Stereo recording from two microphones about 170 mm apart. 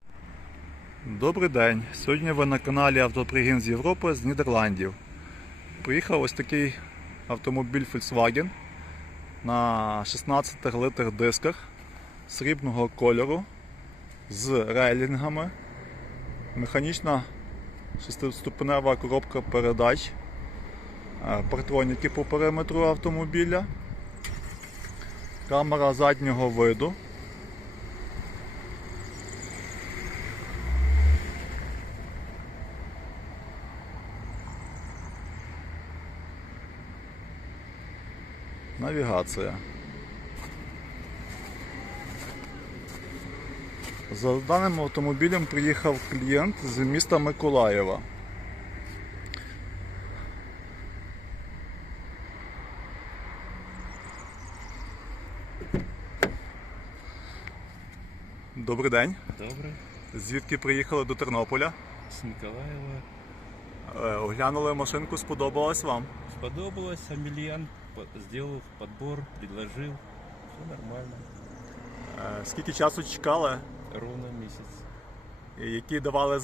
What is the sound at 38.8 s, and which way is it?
Speech, 5° left (ahead or behind).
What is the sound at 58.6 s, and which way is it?
Speech, 10° right (ahead or behind).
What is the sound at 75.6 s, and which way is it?
Speech, 10° right (ahead or behind).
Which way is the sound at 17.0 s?
5° left (ahead or behind).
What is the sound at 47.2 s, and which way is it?
Speech, 15° left (ahead or behind).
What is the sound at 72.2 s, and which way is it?
Speech, 5° right (ahead or behind).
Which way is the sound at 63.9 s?
5° right (ahead or behind).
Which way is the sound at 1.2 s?
10° right (ahead or behind).